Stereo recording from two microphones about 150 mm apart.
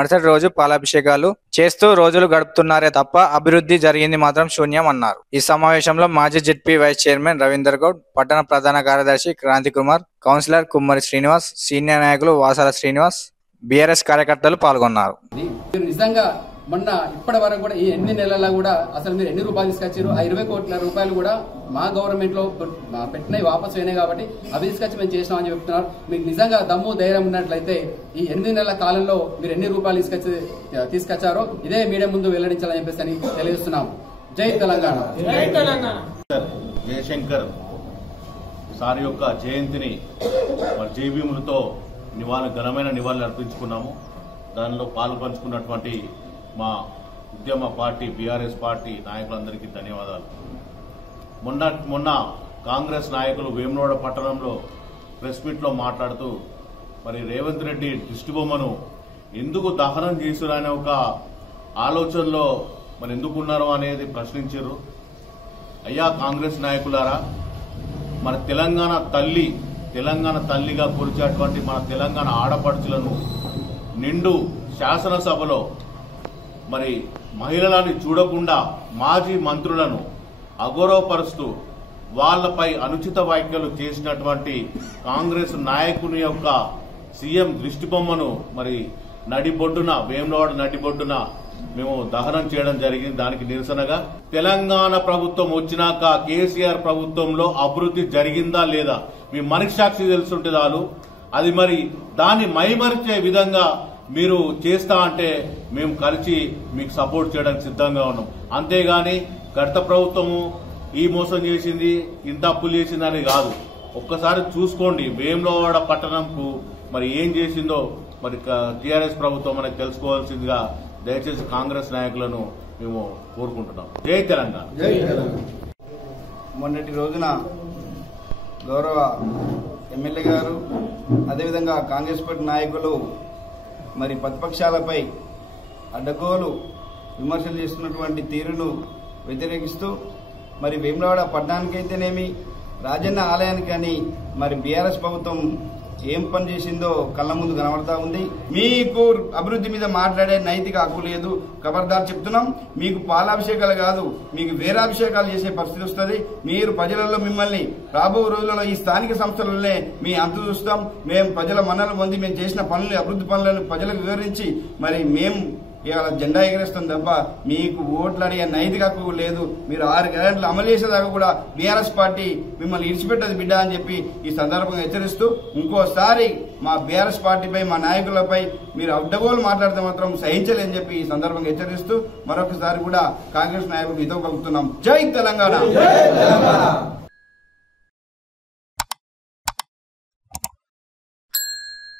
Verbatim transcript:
మరుసటి రోజు పాలాభిషేకాలు చేస్తూ రోజులు గడుపుతున్నారే తప్ప అభివృద్ధి జరిగింది మాత్రం శూన్యం అన్నారు. ఈ సమావేశంలో మాజీ ZP vice chairman Ravinder Goud, పట్టణ ప్రధాన కార్యదర్శి క్రాంతి కుమార్, కౌన్సిలర్ కుమ్మరి శ్రీనివాస్, సీనియర్ నాయకులు వాసాల శ్రీనివాస్, బీఆర్ఎస్ కార్యకర్తలు పాల్గొన్నారు. నిజంగా మొన్న ఇప్పటి వరకు కూడా ఈ ఎన్ని నెలల్లో కూడా అసలు మీరు ఎన్ని రూపాయలు తీసుకొచ్చారు, ఆ ఇరవై కోట్ల రూపాయలు కూడా మా గవర్నమెంట్ లో పెట్టినవి వాపసు అయినాయి కాబట్టి అవి తీసుకొచ్చి మేము చేసినామని చెప్తున్నారు. మీకు నిజంగా దమ్ము ధైర్యం ఉన్నట్లయితే ఈ ఎనిమిది నెలల కాలంలో మీరు ఎన్ని రూపాయలు తీసుకొచ్చి తీసుకొచ్చారో ఇదే మీడియా ముందు వెల్లడించాలని చెప్పేసి అని తెలియజేస్తున్నాం. జై తెలంగాణ. జయశంకర్ సార్ యొక్క జయంతిని జేబీములతో నివాళి ఘనమైన నివాళులు అర్పించుకున్నాము. దానిలో పాల్పంచుకున్నటువంటి మా ఉద్యమ పార్టీ బీఆర్ఎస్ పార్టీ నాయకులందరికీ ధన్యవాదాలు. మొన్న మొన్న కాంగ్రెస్ నాయకులు వేములవాడ పట్టణంలో ప్రెస్ మీట్లో మాట్లాడుతూ మరి రేవంత్ రెడ్డి దిష్టిబొమ్మను ఎందుకు దహనం చేశారు అనే ఒక ఆలోచనలో మరి ఎందుకున్నారో అనేది ప్రశ్నించారు. అయ్యా కాంగ్రెస్ నాయకులారా, మన తెలంగాణ తల్లి తెలంగాణ తల్లిగా కొలిచేటువంటి మన తెలంగాణ ఆడపడుచులను నిండు శాసనసభలో మరి మహిళలను చూడకుండా మాజీ మంత్రులను అగౌరవపరుస్తూ వాళ్లపై అనుచిత వ్యాఖ్యలు చేసినటువంటి కాంగ్రెస్ నాయకుని యొక్క సీఎం దిష్టిబొమ్మను మరి నడిబొడ్డున వేములవాడ నడిబొడ్డున మేము దహనం చేయడం జరిగింది. దానికి నిరసనగా తెలంగాణ ప్రభుత్వం వచ్చినాక కేసీఆర్ ప్రభుత్వంలో అభివృద్ధి జరిగిందా లేదా మీ మనస్సాక్షి తెలుసుంటే చాలు. అది మరి దాన్ని మైమరిచే విధంగా మీరు చేస్తా అంటే మేము కలిసి మీకు సపోర్ట్ చేయడానికి సిద్ధంగా ఉన్నాం. అంతేగాని గత ప్రభుత్వము ఈ మోసం చేసింది ఇంత అప్పులు చేసింది అని కాదు. ఒక్కసారి చూసుకోండి వేములవాడ పట్టణంకు మరి ఏం చేసిందో మరి టీఆర్ఎస్ ప్రభుత్వం మనకు తెలుసుకోవాల్సిందిగా దయచేసి కాంగ్రెస్ నాయకులను మేము కోరుకుంటున్నాం. జై తెలంగాణ. మొన్నటి రోజున గౌరవ ఎమ్మెల్యే గారు అదేవిధంగా కాంగ్రెస్ పార్టీ నాయకులు మరి ప్రతిపక్షాలపై అడ్డగోలు విమర్శలు చేస్తున్నటువంటి తీరును వ్యతిరేకిస్తూ మరి వేములవాడ పట్టణానికైతేనేమి రాజన్న ఆలయానికి కానీ మరి బీఆర్ఎస్ ప్రభుత్వం ఏం పని చేసిందో కళ్ళ ముందు కనబడతా ఉంది. మీకు అభివృద్ధి మీద మాట్లాడే నైతిక హక్కు లేదు. ఖబర్దార్ చెప్తున్నాం, మీకు పాలాభిషేకాలు కాదు మీకు వేరాభిషేకాలు చేసే పరిస్థితి వస్తుంది. మీరు ప్రజలలో మిమ్మల్ని రాబో రోజులలో ఈ స్థానిక సంస్థలనే మీ అంతు చూస్తాం. మేము ప్రజల మన్నలు పొంది మేము చేసిన పనులు అభివృద్ధి పనులను ప్రజలకు వివరించి మరి మేము ఇవాళ జెండా ఎగరేస్తాం తప్ప మీకు ఓట్లు అడిగే నైతిక హక్కు లేదు. మీరు ఆరు గ్యారెంట్లు అమలు చేసేదాకా కూడా బీఆర్ఎస్ పార్టీ మిమ్మల్ని ఇడిచిపెట్టదు బిడ్డ అని చెప్పి ఈ సందర్భంగా హెచ్చరిస్తూ ఇంకోసారి మా బీఆర్ఎస్ పార్టీపై మా నాయకులపై మీరు అడ్డగోలు మాట్లాడితే మాత్రం సహించలేని చెప్పి ఈ సందర్భంగా హెచ్చరిస్తూ మరొకసారి కూడా కాంగ్రెస్ నాయకులకు హితవు పలుకుతున్నాం. జై తెలంగాణ.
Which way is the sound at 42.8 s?
10° left (ahead or behind).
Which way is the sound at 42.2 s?
10° left (ahead or behind).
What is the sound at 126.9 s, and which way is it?
A man's voice, 5° left (ahead or behind).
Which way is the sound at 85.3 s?
15° left (ahead or behind).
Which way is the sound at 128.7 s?
10° left (ahead or behind).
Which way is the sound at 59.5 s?
10° left (ahead or behind).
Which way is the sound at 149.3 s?
5° left (ahead or behind).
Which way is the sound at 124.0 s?
15° left (ahead or behind).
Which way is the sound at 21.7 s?
5° left (ahead or behind).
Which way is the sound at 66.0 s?
10° left (ahead or behind).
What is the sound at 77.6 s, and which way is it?
A man's voice, 15° left (ahead or behind).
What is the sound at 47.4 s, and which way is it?
A man's voice, 5° left (ahead or behind).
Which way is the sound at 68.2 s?
10° left (ahead or behind).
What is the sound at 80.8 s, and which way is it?
A man's voice, 10° left (ahead or behind).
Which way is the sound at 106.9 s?
10° left (ahead or behind).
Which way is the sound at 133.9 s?
10° left (ahead or behind).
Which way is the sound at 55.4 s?
10° left (ahead or behind).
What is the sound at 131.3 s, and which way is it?
A man's voice, 10° left (ahead or behind).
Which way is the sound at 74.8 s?
10° left (ahead or behind).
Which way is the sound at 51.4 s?
10° left (ahead or behind).